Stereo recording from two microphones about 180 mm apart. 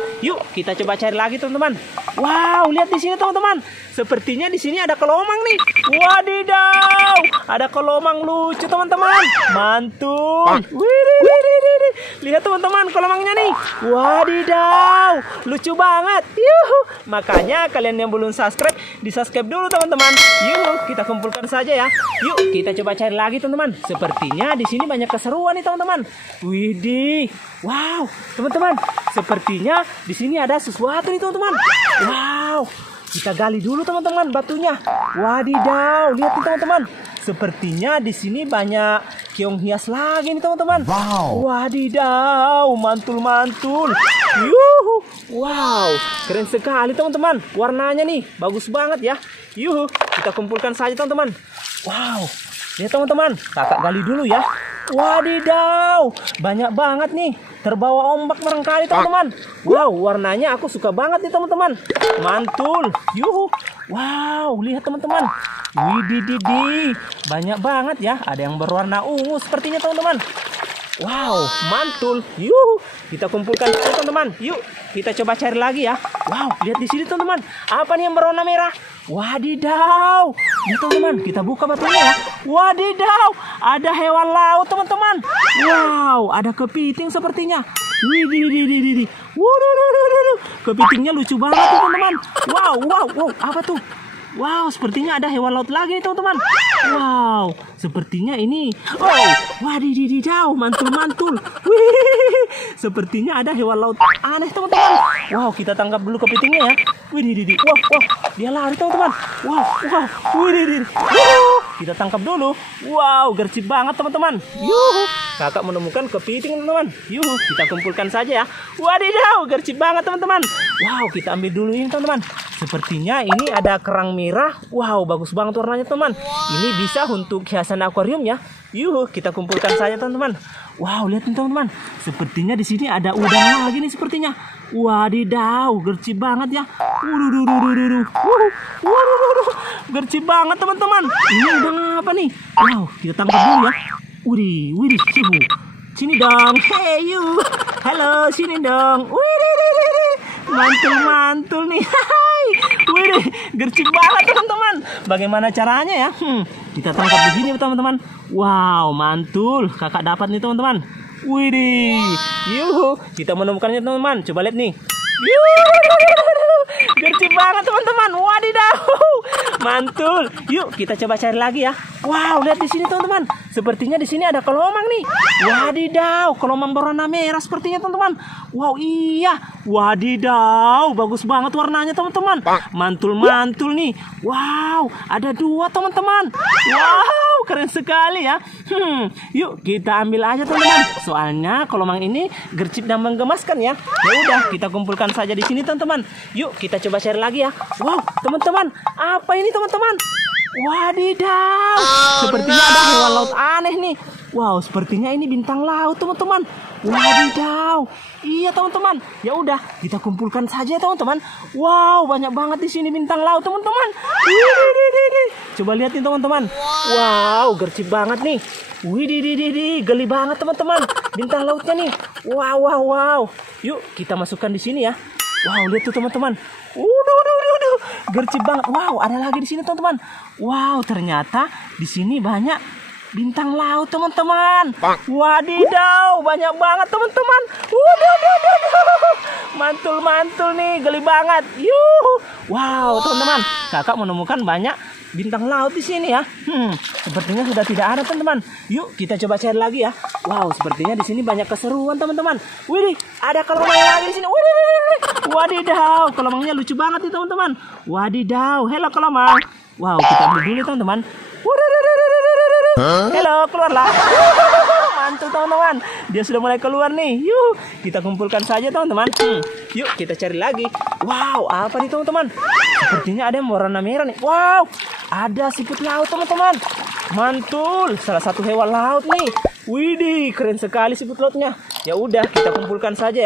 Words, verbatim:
Yuk kita coba cari lagi teman-teman. Wow, lihat di sini teman-teman. Sepertinya di sini ada kelomang nih. Wadidaw, ada kelomang lucu teman-teman. Mantul. Lihat teman-teman kelomangnya nih. Wadidaw, lucu banget. Yuhu. Makanya kalian yang belum subscribe, di subscribe dulu teman-teman. Yuk kita kumpulkan saja ya. Yuk kita coba cari lagi teman-teman. Sepertinya di sini banyak keseruan nih teman-teman. Widih. Wow, teman-teman. Sepertinya di sini ada sesuatu nih teman-teman. Wow, kita gali dulu teman-teman batunya. Wadidaw, lihat nih teman-teman. Sepertinya di sini banyak keong hias lagi nih teman-teman. Wow. Wadidaw, mantul-mantul. Yuhu. Wow, keren sekali teman-teman. Warnanya nih bagus banget ya. Yuhu, kita kumpulkan saja teman-teman. Wow, lihat teman-teman. Kakak gali dulu ya. Wadidaw, banyak banget nih. Terbawa ombak barangkali teman-teman. Wow, warnanya aku suka banget nih teman-teman. Mantul. Yuhu. Wow, lihat teman-teman. Widididi, banyak banget ya. Ada yang berwarna ungu sepertinya teman-teman. Wow, mantul. Yuhu. Kita kumpulkan teman-teman. Yuk, kita coba cari lagi ya. Wow, lihat di sini teman-teman. Apa nih yang berwarna merah? Wadidaw. Lihat teman-teman, kita buka batunya ya. Wadidaw, ada hewan laut teman-teman. Wow, ada kepiting sepertinya. Widididididi. Waduh, kepitingnya lucu banget teman-teman. Wow, wow, wow, apa tuh? Wow, sepertinya ada hewan laut lagi nih teman-teman. Wow, sepertinya ini. Oh, wadidididaw, mantul-mantul. Wih, sepertinya ada hewan laut aneh teman-teman. Wow, kita tangkap dulu kepitingnya ya. Widididi. Wow, wow, dia lari teman-teman. Wow, wow, widididi. Wow, kita tangkap dulu. Wow, gercep banget teman-teman. Yuhu, kakak menemukan kepiting teman-teman. Yuhu, kita kumpulkan saja ya. Wadidaw, gercep banget teman-teman. Wow, kita ambil dulu ini teman-teman. Sepertinya ini ada kerang merah. Wow, bagus banget warnanya teman. Ini bisa untuk hiasan akuarium ya. Yuhu, kita kumpulkan saja teman-teman. Wow, lihat nih teman-teman. Sepertinya di sini ada udang lagi nih sepertinya. Wadidaw, gercep banget ya. Waduh, waduh, gercep banget teman-teman. Ini udang apa nih? Wow, kita tangkap dulu ya. Wih, wih, suhu. Sini dong. Hey you. Halo, sini dong. Wih, mantul-mantul nih. Wih, gercep banget teman-teman. Bagaimana caranya ya? Hmm, kita tangkap begini teman-teman. Wow, mantul. Kakak dapat nih teman-teman. Wih, yuhu, kita menemukannya teman-teman. Coba lihat nih. Yuhu, gercep banget teman-teman. Wadidaw, mantul. Yuk kita coba cari lagi ya. Wow, lihat di sini teman-teman. Sepertinya di sini ada kelomang nih. Wadidaw, kelomang berwarna merah sepertinya teman-teman. Wow, iya. Wadidaw, bagus banget warnanya teman-teman. Mantul-mantul nih. Wow, ada dua teman-teman. Wow, keren sekali ya. Hmm, yuk kita ambil aja teman-teman. Soalnya kelomang ini gercep dan menggemaskan ya. Ya udah, kita kumpulkan saja di sini teman-teman. Yuk kita coba cari lagi ya. Wow, teman-teman, apa ini teman-teman? Wadidaw, sepertinya ada hewan laut aneh nih. Wow, sepertinya ini bintang laut teman-teman. Wadidaw, iya teman-teman. Ya udah, kita kumpulkan saja teman-teman. Wow, banyak banget di sini bintang laut teman-teman. Coba lihat nih teman-teman. Wow, gercep banget nih. Wididididi, geli banget teman-teman. Bintang lautnya nih. Wow, wow, wow. Yuk kita masukkan di sini ya. Wow, lihat tuh teman-teman. Udah, udah, udah, udah. Gercep banget. Wow, ada lagi di sini teman-teman. Wow, ternyata di sini banyak bintang laut teman-teman. Wadidaw, banyak banget teman-teman. Udah, udah, udah, udah. Mantul-mantul nih, geli banget. Yuhu. Wow, teman-teman, kakak menemukan banyak bintang laut di sini ya. Hmm, sepertinya sudah tidak ada teman-teman. Yuk kita coba cari lagi ya. Wow, sepertinya di sini banyak keseruan teman-teman. Wih, ada kelomang lagi di sini. Wih, wadidaw, kelomangnya lucu banget nih teman-teman. Wadidaw, halo kelomang. Wow, kita ambil dulu teman-teman. Halo, keluarlah. Mantul teman-teman. Dia sudah mulai keluar nih. Yuk, kita kumpulkan saja teman-teman. Hmm, yuk kita cari lagi. Wow, apa nih teman-teman? Sepertinya ada yang warna merah nih. Wow, ada siput laut teman-teman. Mantul, salah satu hewan laut nih. Widih, keren sekali siput lautnya. Ya udah, kita kumpulkan saja ya.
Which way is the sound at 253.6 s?
Centre (ahead or behind).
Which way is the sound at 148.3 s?
10° right (ahead or behind).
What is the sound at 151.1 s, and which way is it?
Speech, 15° right (ahead or behind).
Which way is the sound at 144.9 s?
Centre (ahead or behind).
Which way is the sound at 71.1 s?
Centre (ahead or behind).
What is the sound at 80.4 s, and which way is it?
Speech, centre (ahead or behind).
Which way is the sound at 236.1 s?
10° right (ahead or behind).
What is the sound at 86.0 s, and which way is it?
A man's voice, 10° right (ahead or behind).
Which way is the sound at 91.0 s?
15° right (ahead or behind).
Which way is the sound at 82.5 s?
10° right (ahead or behind).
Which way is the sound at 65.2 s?
Centre (ahead or behind).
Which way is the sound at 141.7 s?
15° right (ahead or behind).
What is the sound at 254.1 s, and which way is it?
Speech, 10° right (ahead or behind).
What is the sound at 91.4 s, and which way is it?
Speech, centre (ahead or behind).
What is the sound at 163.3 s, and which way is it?
Speech, 15° right (ahead or behind).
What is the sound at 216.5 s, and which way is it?
A child's voice, centre (ahead or behind).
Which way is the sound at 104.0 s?
Centre (ahead or behind).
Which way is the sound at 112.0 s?
15° right (ahead or behind).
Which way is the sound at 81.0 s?
15° right (ahead or behind).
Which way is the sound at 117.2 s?
Centre (ahead or behind).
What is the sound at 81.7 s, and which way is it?
Speech, centre (ahead or behind).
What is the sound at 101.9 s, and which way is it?
Speech, 15° right (ahead or behind).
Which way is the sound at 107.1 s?
20° right (ahead or behind).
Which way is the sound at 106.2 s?
Centre (ahead or behind).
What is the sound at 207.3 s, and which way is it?
Speech, 15° right (ahead or behind).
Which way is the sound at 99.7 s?
10° right (ahead or behind).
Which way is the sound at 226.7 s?
5° right (ahead or behind).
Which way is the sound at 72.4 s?
20° right (ahead or behind).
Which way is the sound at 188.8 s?
10° right (ahead or behind).